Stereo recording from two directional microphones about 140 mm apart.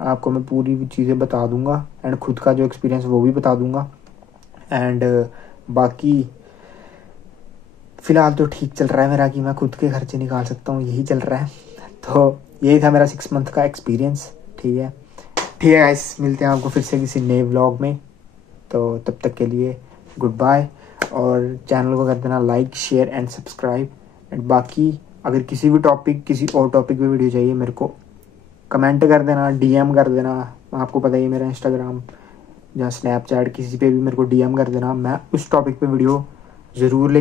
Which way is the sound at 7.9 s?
15° right (ahead or behind).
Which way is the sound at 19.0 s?
10° right (ahead or behind).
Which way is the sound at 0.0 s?
20° right (ahead or behind).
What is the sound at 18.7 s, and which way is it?
Speech, 25° right (ahead or behind).